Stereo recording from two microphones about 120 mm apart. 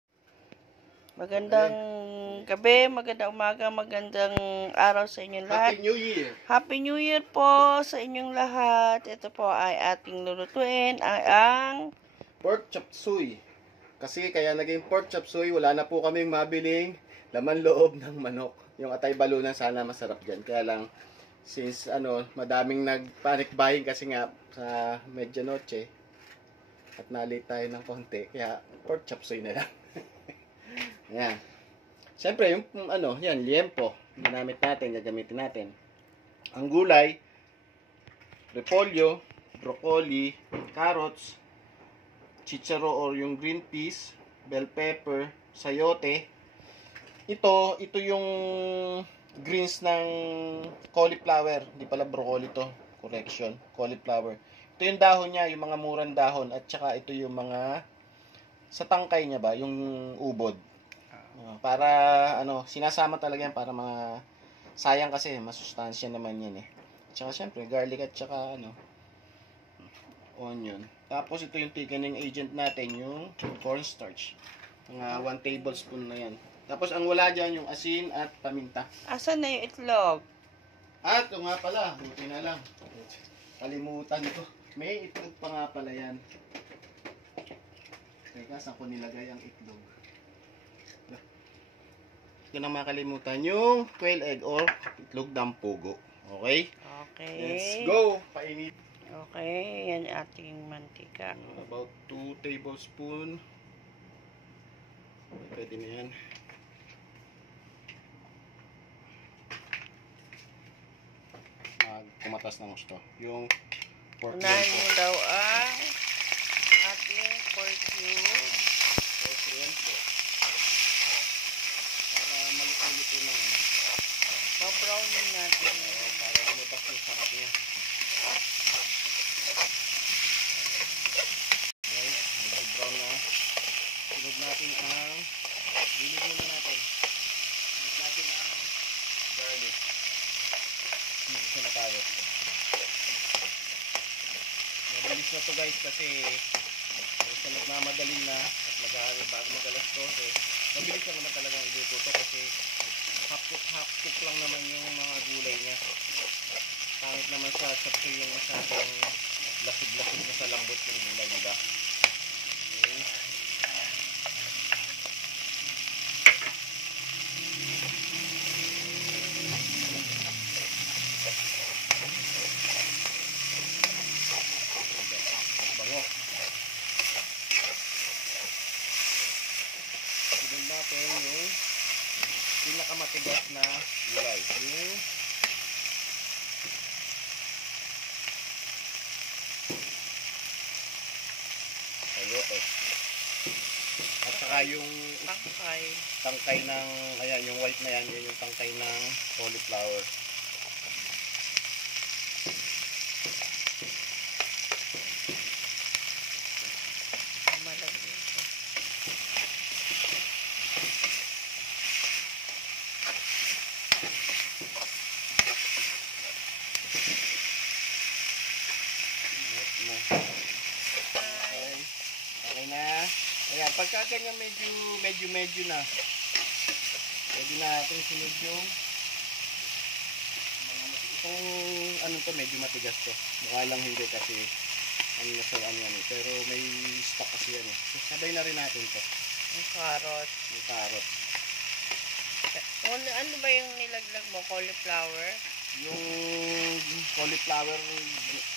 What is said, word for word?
Magandang gabi, magandang umaga, magandang araw sa inyong lahat. Happy New Year! Happy New Year po sa inyong lahat. Ito po ay ating lulutuin ay ang pork chop suey. Kasi kaya naging pork chop suey, wala na po kaming mabiling laman loob ng manok. Yung atay balunan sana masarap dyan. Kaya lang, since ano, madaming nag-panic buying kasi nga sa medianoche at nalit tayo ng konti, kaya pork chop suey na lang. Yan. Siyempre, yung ano, yan, liempo. Ginamit natin, gagamitin natin. Ang gulay, repolyo, broccoli, carrots, chicharo or yung green peas, bell pepper, sayote. Ito, ito yung greens ng cauliflower. Hindi pala broccoli to. Correction. Cauliflower. Ito yung dahon niya, yung mga murang dahon. At saka ito yung mga sa tangkay niya ba, yung ubod. Para, ano, sinasama talaga yan para mga, sayang kasi, masustansya naman yan eh. Tsaka syempre, garlic at tsaka, ano, onion. Tapos ito yung thickening agent natin, yung cornstarch. Mga one tablespoon na yan. Tapos ang wala dyan, yung asin at paminta. Asan na yung itlog? At, ito nga pala, buti na lang. Kalimutan ko. May itlog pa nga pala yan. Teka, saan ko nilagay ang itlog? Hindi na makalimutan yung quail egg or itlog ng pugo. Okay? Okay. Let's go! Painit. Okay. Yan ating mantika. About two tablespoon. Pwede na yan. Kumatas ng gusto. Yung pork cube. Unahin daw ang ating pork cube. Pork cube. Ito na ano. Pa-browning natin. Para lumabas yung sarap niya. Okay. Nag-brown na. Sunod natin ang linig muna natin. Sunod natin ang garlic. Hindi na tayo. Mabilis na to guys kasi sa nagmamadaling na at mag-aaral bago mag-alas doce. Mabilis naman na talagang iluto to kasi half-cook lang naman yung mga gulay niya. Pangit naman sa chapso yung masyadong lasig-lasig na sa lambot yung gulay, diba? Okay. Bango. Sunod natin yung pinakamatigas na gulay. Yung sayote. At saka yung tangkay. Tangkay ng, ayan, yung white na yan, yan yung tangkay ng cauliflower. Okay na. Ayan, pagka ganyan medyo, medyo, medyo na. Pwede na natin sunod yung itong, ano to, medyo matigas to. Mukha lang hindi kasi, ano na sa ano yan eh. Pero may stock kasi yan eh. So, sabay na rin natin to. Yung carrot. Yung carrot. Ano, ano ba yung nilaglag mo? Cauliflower? Yung cauliflower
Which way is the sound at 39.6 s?
15° right (ahead or behind).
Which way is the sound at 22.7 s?
35° right (ahead or behind).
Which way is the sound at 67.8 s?
30° right (ahead or behind).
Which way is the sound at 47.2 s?
30° right (ahead or behind).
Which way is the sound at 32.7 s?
30° right (ahead or behind).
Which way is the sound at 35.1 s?
20° left (ahead or behind).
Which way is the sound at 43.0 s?
10° right (ahead or behind).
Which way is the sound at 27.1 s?
40° right (ahead or behind).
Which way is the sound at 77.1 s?
30° right (ahead or behind).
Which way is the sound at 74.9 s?
45° right (ahead or behind).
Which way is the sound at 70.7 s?
35° right (ahead or behind).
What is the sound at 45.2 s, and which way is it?
Speech, 15° right (ahead or behind).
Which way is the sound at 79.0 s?
Centre (ahead or behind).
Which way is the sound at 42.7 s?
25° right (ahead or behind).